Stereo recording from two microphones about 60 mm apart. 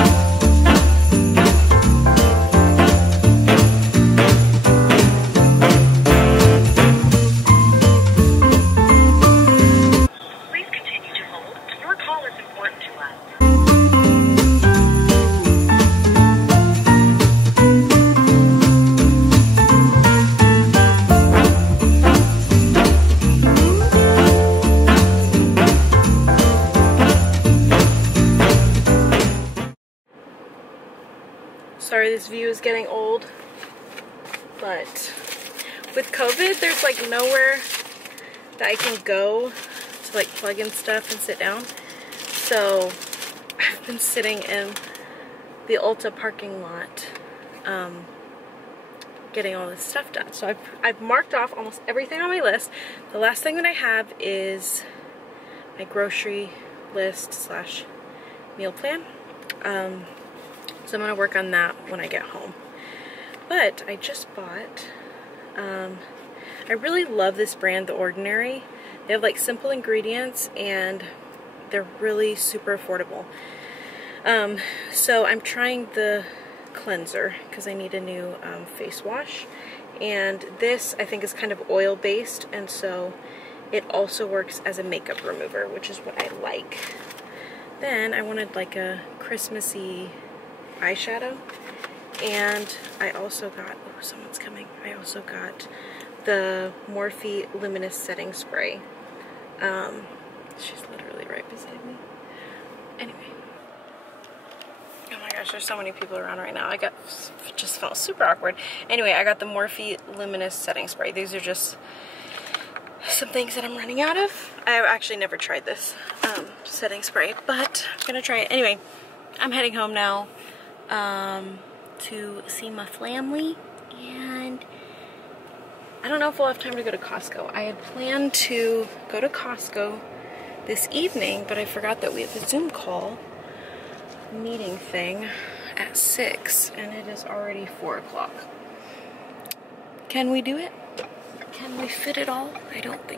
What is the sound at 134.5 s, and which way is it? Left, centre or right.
A woman's voice, right.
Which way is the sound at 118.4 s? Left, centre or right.
Centre.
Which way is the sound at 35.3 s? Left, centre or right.
Right.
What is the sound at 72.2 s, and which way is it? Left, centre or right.
Speech, centre.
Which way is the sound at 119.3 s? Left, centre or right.
Centre.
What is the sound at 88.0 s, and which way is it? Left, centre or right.
Speech, centre.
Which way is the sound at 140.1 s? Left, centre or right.
Centre.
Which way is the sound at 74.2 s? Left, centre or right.
Centre.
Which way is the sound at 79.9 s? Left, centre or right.
Centre.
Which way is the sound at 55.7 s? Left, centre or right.
Centre.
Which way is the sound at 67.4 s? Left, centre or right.
Right.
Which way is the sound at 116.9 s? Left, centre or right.
Centre.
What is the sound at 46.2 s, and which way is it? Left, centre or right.
Speech, centre.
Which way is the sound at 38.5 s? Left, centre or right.
Centre.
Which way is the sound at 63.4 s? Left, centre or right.
Centre.